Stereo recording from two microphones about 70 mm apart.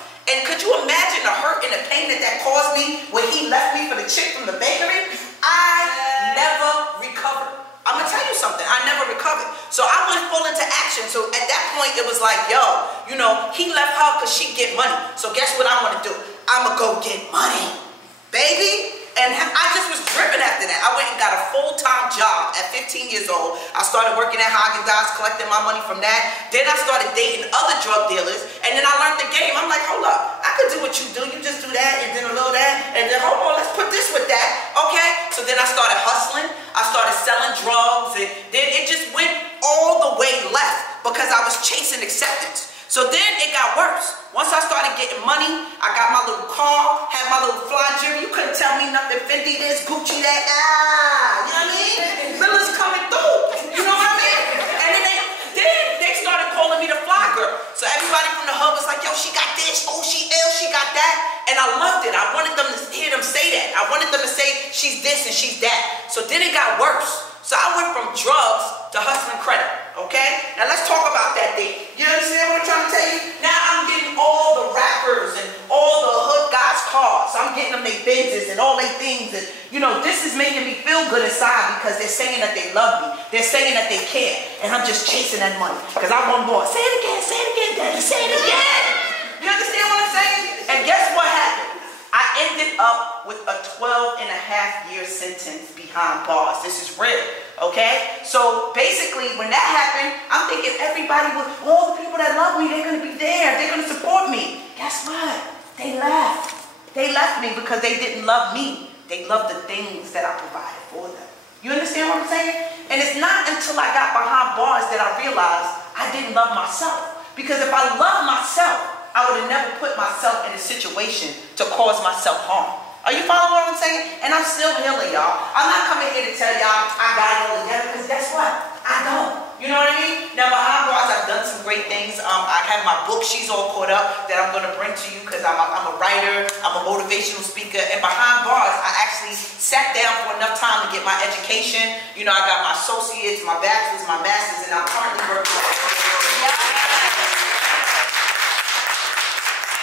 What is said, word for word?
And could you imagine the hurt and the pain that that caused me when he left me for the chick from the bakery? I never recovered. I'm going to tell you something. I never recovered. So I went full into action. So at that point, it was like, yo, you know, he left her because she get money. So guess what I want to do? I'm going to go get money, baby. And I just was driven after that. I went and got a full-time job at fifteen years old. I started working at Haagen-Dazs, collecting my money from that. Then I started dating other drug dealers. And then I learned the game. I'm like, hold up. I could do what you do. You just do that and then a little that. And then, hold on, let's put this with that. Okay? So then I started hustling. I started selling drugs. And then it just went all the way left because I was chasing acceptance. So then it got worse. Once I started getting money, I got my little car, had my little fly jewelry. You couldn't tell me nothing. Fendi this, Gucci that. Ah, you know what I mean? Villas coming through. You know what I mean? And then they, then they started calling me the fly girl. So everybody from the hub was like, yo, she got this. Oh, she ill. She got that. And I loved it. I wanted them to hear them say that. I wanted them to say she's this and she's that. So then it got worse. So I went from drugs to hustling credit. Okay? Now let's talk about that thing. You understand what I'm trying to tell you? Now I'm getting all the rappers and all the hood guys' cars. I'm getting them their Benzes and all their things. And, you know, this is making me feel good inside because they're saying that they love me. They're saying that they care. And I'm just chasing that money because I want more. Say it again, say it again, Daddy, say it again. You understand what I'm saying? And guess what happened? I ended up with a twelve and a half year sentence behind bars. This is real, okay? So basically, when that happened, I'm thinking everybody, will, all the people that love me, they're going to be there. They're going to support me. Guess what? They left. They left me because they didn't love me. They loved the things that I provided for them. You understand what I'm saying? And it's not until I got behind bars that I realized I didn't love myself. Because if I loved myself, I would have never put myself in a situation to cause myself harm. Are you following what I'm saying? And I'm still healing, y'all. I'm not coming here to tell y'all I got it all together because guess what? I don't. You know what I mean? Now, behind bars, I've done some great things. Um, I have my book, She's All Caught Up, that I'm going to bring to you because I'm, I'm a writer, I'm a motivational speaker. And behind bars, I actually sat down for enough time to get my education. You know, I got my associates, my bachelor's, my master's, and I'm currently working on it. Yeah.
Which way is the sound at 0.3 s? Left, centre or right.
Centre.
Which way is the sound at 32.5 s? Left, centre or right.
Right.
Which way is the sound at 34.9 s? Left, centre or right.
Centre.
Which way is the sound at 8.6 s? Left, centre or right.
Centre.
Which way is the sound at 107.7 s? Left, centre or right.
Centre.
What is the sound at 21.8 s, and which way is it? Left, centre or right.
A man's voice, centre.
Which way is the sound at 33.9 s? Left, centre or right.
Centre.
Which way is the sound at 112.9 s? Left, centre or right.
Centre.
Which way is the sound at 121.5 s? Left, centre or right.
Centre.